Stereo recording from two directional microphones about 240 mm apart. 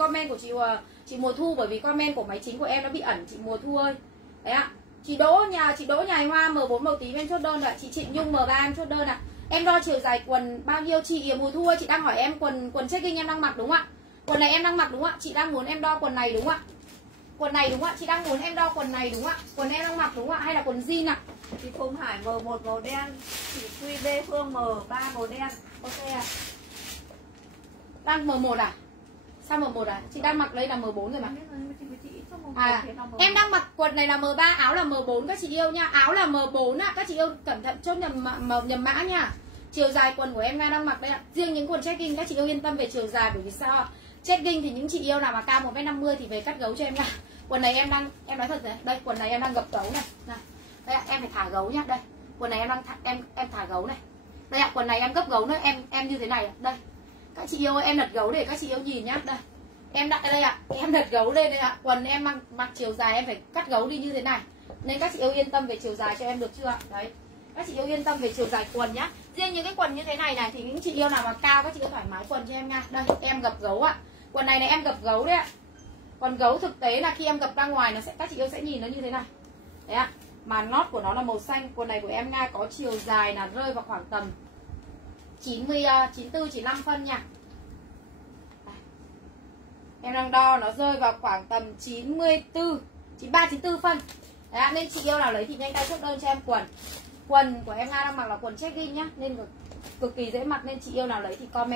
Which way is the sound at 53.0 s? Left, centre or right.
Centre.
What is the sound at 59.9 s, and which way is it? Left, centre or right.
A woman's voice, centre.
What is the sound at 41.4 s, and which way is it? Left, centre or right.
A woman's voice, centre.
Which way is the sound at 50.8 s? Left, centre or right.
Centre.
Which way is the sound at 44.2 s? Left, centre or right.
Centre.